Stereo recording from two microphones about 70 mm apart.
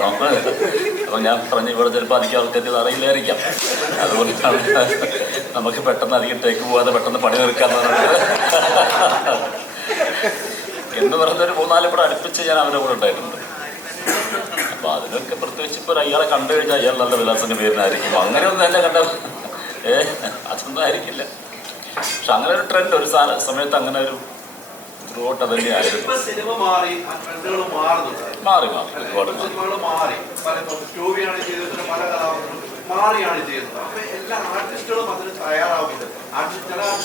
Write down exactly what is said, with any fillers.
അപ്പോൾ ഞാൻ പറഞ്ഞ ഇവിടെ ചിലപ്പോൾ അധികം ആൾക്കാർക്ക് അറിയില്ലായിരിക്കാം. അതുകൊണ്ടാണ് നമുക്ക് പെട്ടെന്ന് അധികം ടേക്ക് പോകാതെ പെട്ടെന്ന് പണി തീർക്കാന്ന് പറഞ്ഞത് എന്ന് പറയുന്നൊരു മൂന്നാല് കൂടെ അടുപ്പിച്ച് ഞാൻ അവരുടെ കൂടെ ഉണ്ടായിട്ടുണ്ട്. അപ്പോൾ അതിനൊക്കെ പ്രത്യേകിച്ച് ഇപ്പോൾ അയാളെ കണ്ടു കഴിഞ്ഞാൽ അയാൾ നല്ല വിലാസത്തിൻ്റെ പേരിനായിരിക്കും. അങ്ങനെയൊന്നും തന്നെ കണ്ട ഏ അതൊന്നും ആയിരിക്കില്ല. പക്ഷെ അങ്ങനെ ഒരു ട്രെൻഡ് ഒരു സമയത്ത് അങ്ങനെ ഒരു ത്രൂ ഔട്ട് അത് തന്നെയായിരുന്നു. മാറി മാറി ഒരുപാട് മാറി. മാറിയാണ് ചെയ്യുന്നത്.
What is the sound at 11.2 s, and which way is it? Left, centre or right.
A man's voice, left.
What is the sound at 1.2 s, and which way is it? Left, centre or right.
A man's voice, left.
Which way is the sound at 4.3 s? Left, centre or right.
Left.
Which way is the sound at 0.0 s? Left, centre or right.
Left.